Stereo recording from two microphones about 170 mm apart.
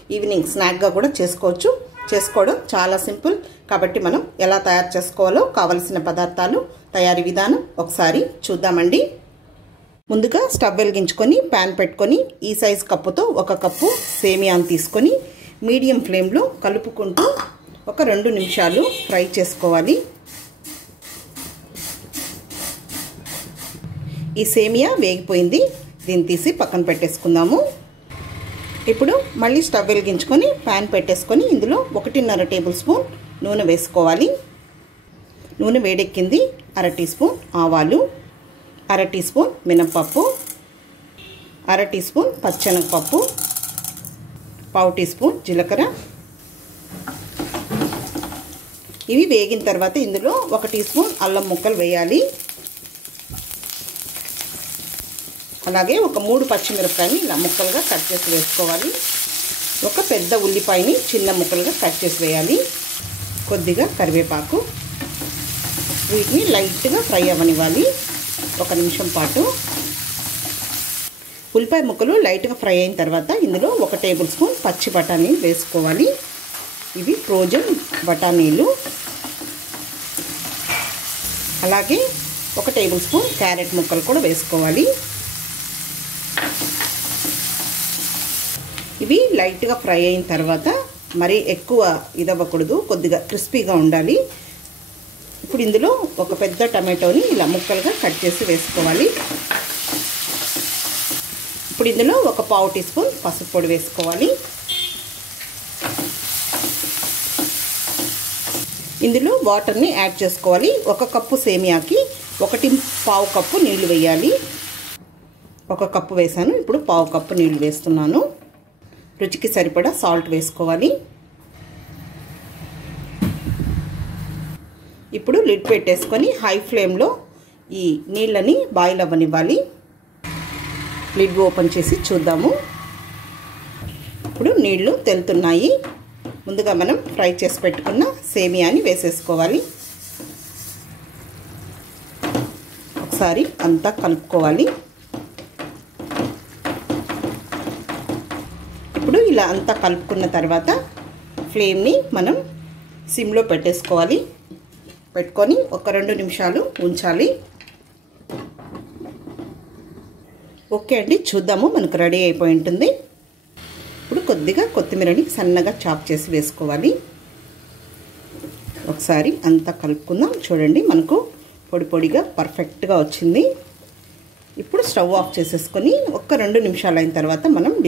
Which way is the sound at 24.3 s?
40° right (ahead or behind).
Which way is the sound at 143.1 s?
30° right (ahead or behind).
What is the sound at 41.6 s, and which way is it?
A woman's voice, 40° right (ahead or behind).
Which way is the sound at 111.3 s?
35° right (ahead or behind).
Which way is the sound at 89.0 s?
40° right (ahead or behind).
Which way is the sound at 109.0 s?
40° right (ahead or behind).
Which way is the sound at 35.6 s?
40° right (ahead or behind).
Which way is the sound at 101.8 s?
35° right (ahead or behind).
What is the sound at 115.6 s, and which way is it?
A woman's voice, 35° right (ahead or behind).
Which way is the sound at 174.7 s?
45° right (ahead or behind).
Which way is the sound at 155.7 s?
40° right (ahead or behind).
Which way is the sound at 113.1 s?
35° right (ahead or behind).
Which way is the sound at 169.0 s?
50° right (ahead or behind).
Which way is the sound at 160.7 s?
40° right (ahead or behind).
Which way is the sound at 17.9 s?
35° right (ahead or behind).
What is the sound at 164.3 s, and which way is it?
A woman's voice, 40° right (ahead or behind).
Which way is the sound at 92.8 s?
40° right (ahead or behind).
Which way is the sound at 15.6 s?
50° right (ahead or behind).